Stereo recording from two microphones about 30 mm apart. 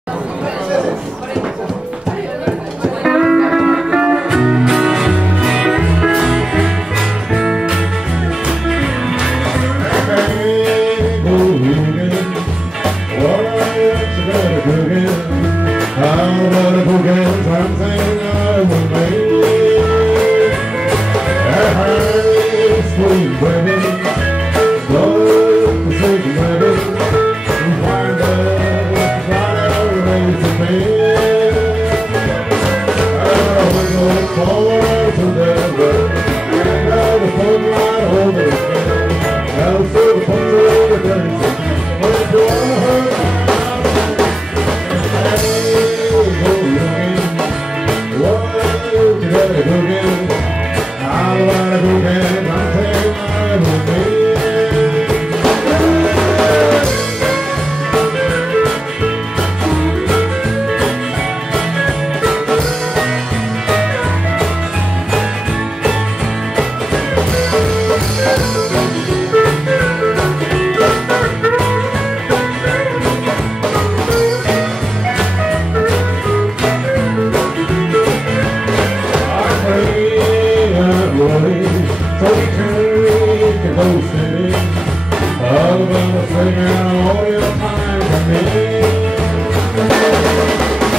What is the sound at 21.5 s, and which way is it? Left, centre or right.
Music, centre.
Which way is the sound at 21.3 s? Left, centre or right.
Right.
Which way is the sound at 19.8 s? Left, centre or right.
Right.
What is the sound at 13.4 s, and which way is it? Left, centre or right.
Music, centre.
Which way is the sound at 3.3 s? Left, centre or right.
Centre.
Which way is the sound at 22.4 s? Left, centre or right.
Centre.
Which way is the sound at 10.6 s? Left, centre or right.
Centre.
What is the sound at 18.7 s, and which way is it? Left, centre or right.
Music, right.